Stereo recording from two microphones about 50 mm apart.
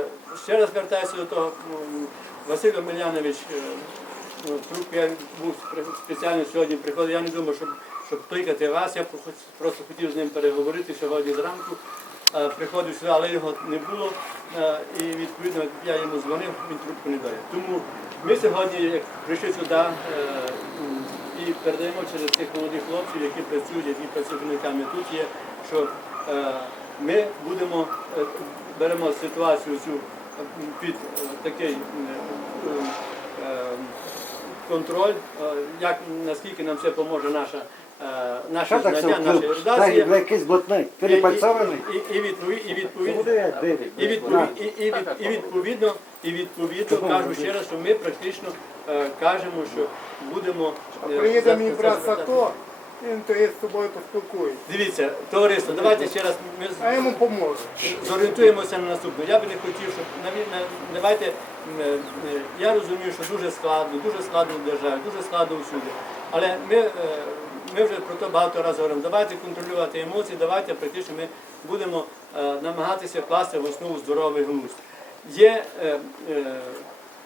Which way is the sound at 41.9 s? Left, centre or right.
Centre.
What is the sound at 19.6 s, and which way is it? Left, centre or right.
Speech, right.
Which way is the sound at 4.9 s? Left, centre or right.
Centre.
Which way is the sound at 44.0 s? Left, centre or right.
Centre.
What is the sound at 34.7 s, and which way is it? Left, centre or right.
Speech, centre.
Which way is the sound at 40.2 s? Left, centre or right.
Left.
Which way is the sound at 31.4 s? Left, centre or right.
Centre.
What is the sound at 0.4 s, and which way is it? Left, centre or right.
Speech, centre.